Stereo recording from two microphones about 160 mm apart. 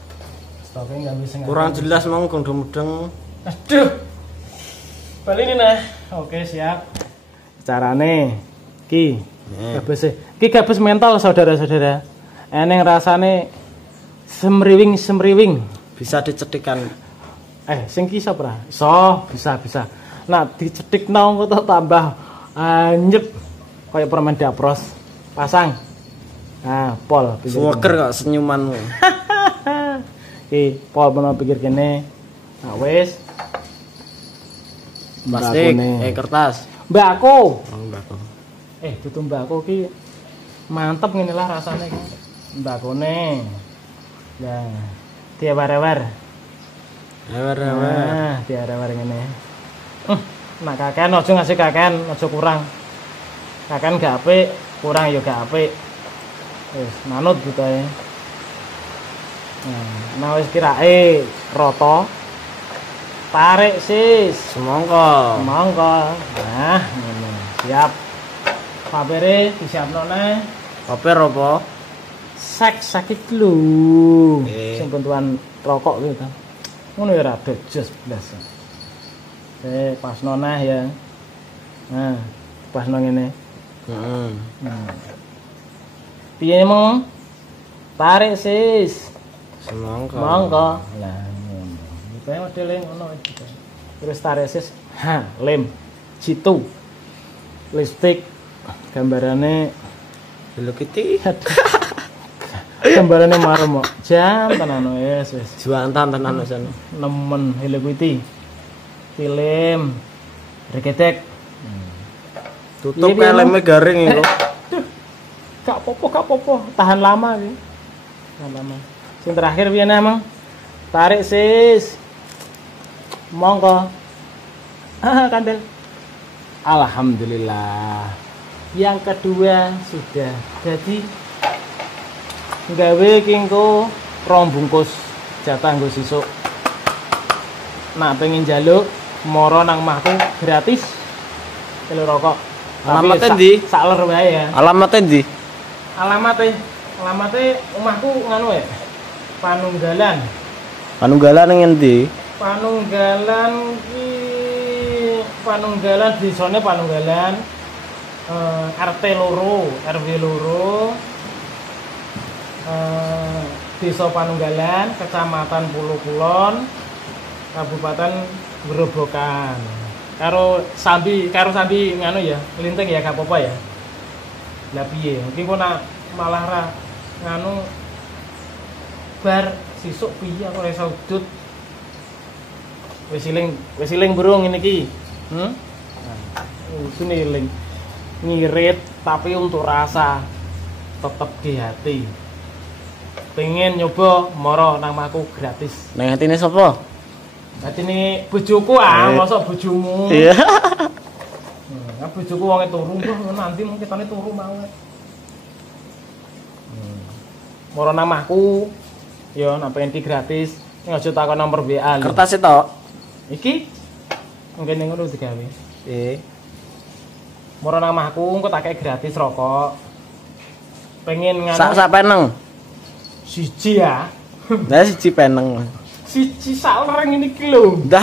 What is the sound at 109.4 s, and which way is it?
A man's voice, 5° left (ahead or behind).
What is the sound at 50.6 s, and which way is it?
Speech, 10° left (ahead or behind).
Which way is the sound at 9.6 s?
5° left (ahead or behind).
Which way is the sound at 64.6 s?
5° left (ahead or behind).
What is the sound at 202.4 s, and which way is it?
A man's voice, 5° left (ahead or behind).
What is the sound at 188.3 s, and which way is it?
Speech, 20° left (ahead or behind).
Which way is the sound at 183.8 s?
10° left (ahead or behind).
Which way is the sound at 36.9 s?
20° left (ahead or behind).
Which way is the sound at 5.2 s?
10° left (ahead or behind).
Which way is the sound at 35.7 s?
20° left (ahead or behind).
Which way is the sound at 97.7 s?
20° left (ahead or behind).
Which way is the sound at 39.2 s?
10° left (ahead or behind).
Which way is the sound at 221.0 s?
5° left (ahead or behind).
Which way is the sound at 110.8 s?
15° left (ahead or behind).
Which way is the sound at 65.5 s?
20° left (ahead or behind).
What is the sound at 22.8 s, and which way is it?
Speech, 10° left (ahead or behind).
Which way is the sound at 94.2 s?
20° left (ahead or behind).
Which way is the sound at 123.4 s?
20° left (ahead or behind).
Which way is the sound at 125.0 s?
15° left (ahead or behind).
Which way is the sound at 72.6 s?
20° left (ahead or behind).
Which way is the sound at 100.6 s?
Centre (ahead or behind).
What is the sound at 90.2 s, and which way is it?
Speech, 15° left (ahead or behind).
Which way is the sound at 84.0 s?
Centre (ahead or behind).